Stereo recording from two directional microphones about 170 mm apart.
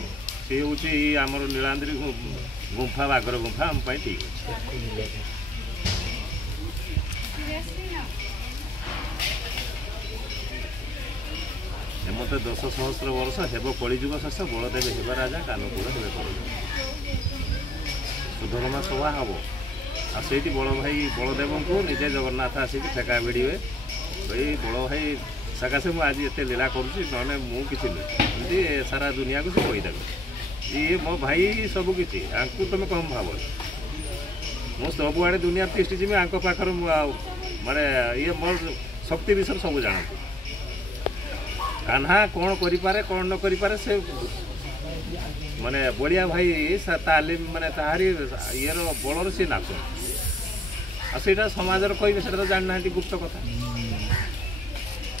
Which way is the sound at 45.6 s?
10° right (ahead or behind).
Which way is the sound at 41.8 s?
15° right (ahead or behind).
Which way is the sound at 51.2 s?
15° right (ahead or behind).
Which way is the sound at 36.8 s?
10° right (ahead or behind).